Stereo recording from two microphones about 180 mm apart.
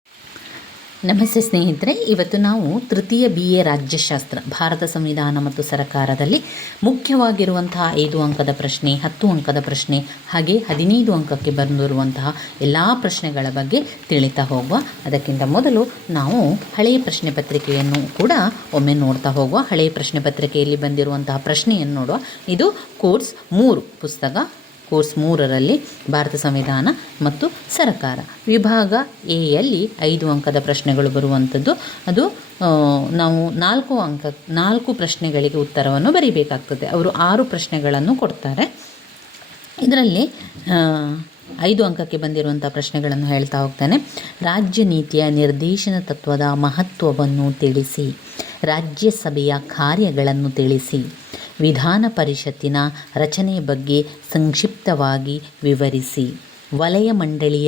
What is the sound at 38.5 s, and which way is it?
Speech, 35° left (ahead or behind).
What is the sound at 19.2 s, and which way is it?
Speech, 25° left (ahead or behind).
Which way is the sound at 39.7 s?
25° left (ahead or behind).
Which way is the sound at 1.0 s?
20° left (ahead or behind).